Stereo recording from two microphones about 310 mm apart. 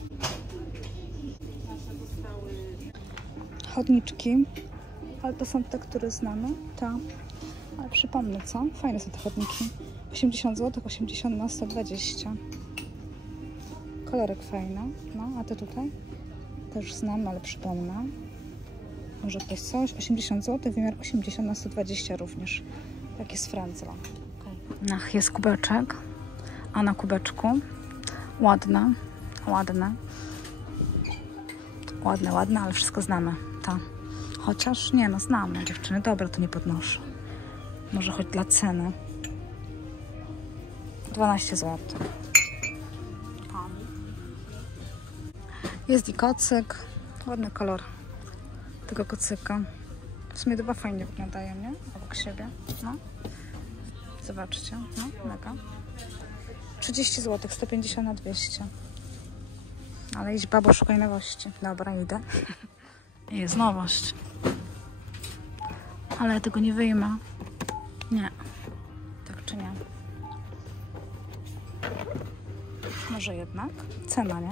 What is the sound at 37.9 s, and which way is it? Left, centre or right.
Speech, centre.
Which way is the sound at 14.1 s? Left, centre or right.
Centre.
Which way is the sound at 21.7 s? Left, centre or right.
Centre.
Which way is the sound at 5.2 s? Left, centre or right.
Centre.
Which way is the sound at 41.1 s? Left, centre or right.
Centre.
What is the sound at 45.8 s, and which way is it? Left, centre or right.
A woman's voice, centre.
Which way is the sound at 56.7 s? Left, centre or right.
Centre.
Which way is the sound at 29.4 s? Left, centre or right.
Centre.